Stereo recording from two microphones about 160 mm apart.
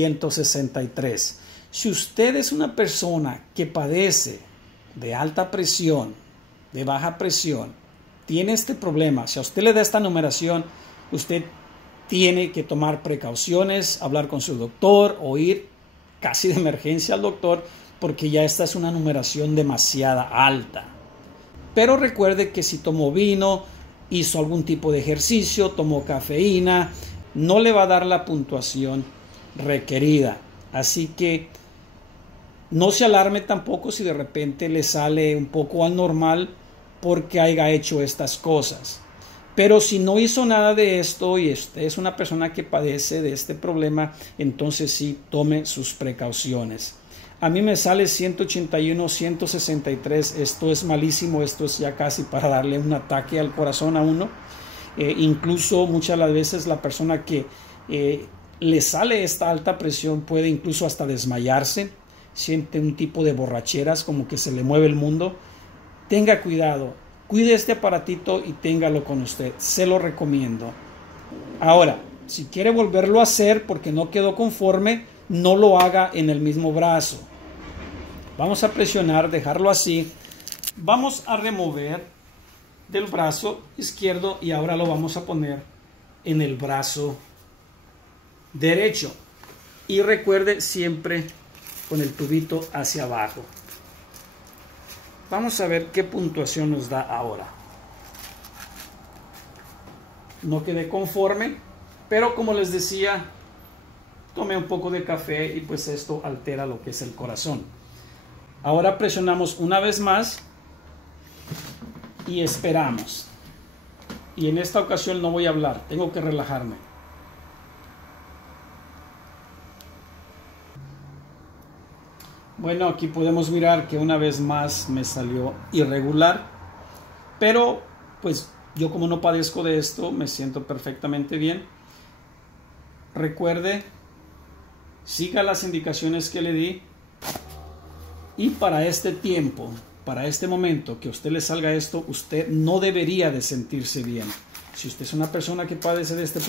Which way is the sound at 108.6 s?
40° left (ahead or behind).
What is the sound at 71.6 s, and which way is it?
Speech, 45° left (ahead or behind).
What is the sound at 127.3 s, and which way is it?
Speech, 35° left (ahead or behind).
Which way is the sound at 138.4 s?
35° left (ahead or behind).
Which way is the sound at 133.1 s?
30° left (ahead or behind).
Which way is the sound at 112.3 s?
40° left (ahead or behind).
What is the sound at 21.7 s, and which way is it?
Speech, 40° left (ahead or behind).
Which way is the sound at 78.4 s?
45° left (ahead or behind).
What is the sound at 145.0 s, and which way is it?
Speech, 35° left (ahead or behind).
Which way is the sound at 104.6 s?
20° left (ahead or behind).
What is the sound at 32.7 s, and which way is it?
Speech, 45° left (ahead or behind).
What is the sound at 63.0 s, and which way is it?
Speech, 50° left (ahead or behind).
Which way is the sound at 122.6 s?
35° left (ahead or behind).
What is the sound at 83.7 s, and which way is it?
Speech, 25° left (ahead or behind).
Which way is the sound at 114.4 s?
35° left (ahead or behind).